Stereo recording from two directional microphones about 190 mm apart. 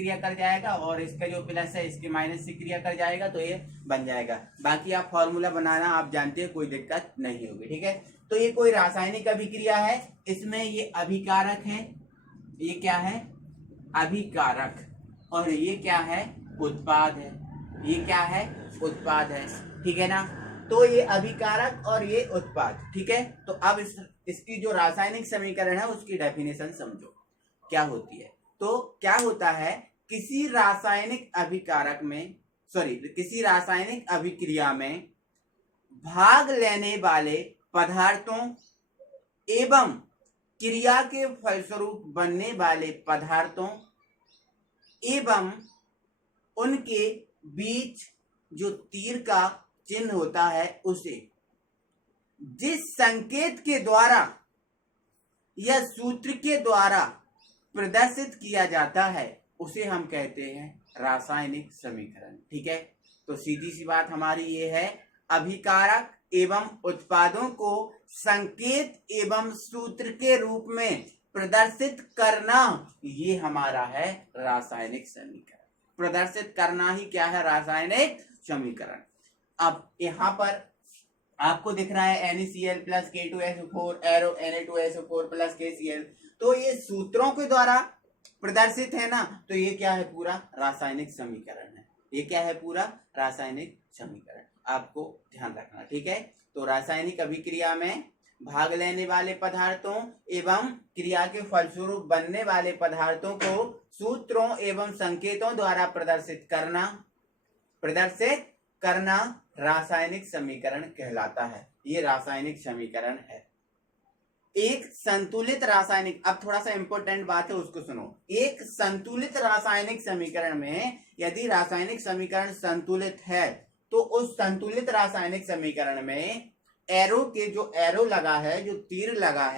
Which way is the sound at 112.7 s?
20° right (ahead or behind).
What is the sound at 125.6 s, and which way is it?
A woman's voice, 20° right (ahead or behind).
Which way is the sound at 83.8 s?
10° right (ahead or behind).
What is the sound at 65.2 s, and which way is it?
Speech, 15° right (ahead or behind).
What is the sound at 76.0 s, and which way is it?
Speech, 20° right (ahead or behind).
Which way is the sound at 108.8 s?
15° right (ahead or behind).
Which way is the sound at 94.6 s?
20° right (ahead or behind).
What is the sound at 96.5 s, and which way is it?
Speech, 20° right (ahead or behind).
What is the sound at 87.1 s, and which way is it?
Speech, 15° right (ahead or behind).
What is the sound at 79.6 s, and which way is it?
Speech, 15° right (ahead or behind).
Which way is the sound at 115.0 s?
25° right (ahead or behind).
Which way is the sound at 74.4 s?
15° right (ahead or behind).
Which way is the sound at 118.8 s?
15° right (ahead or behind).